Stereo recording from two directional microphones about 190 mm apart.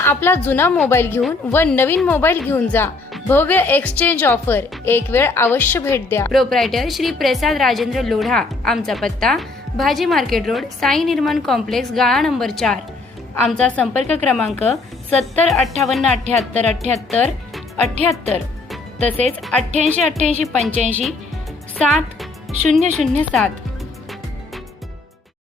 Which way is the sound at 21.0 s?
Centre (ahead or behind).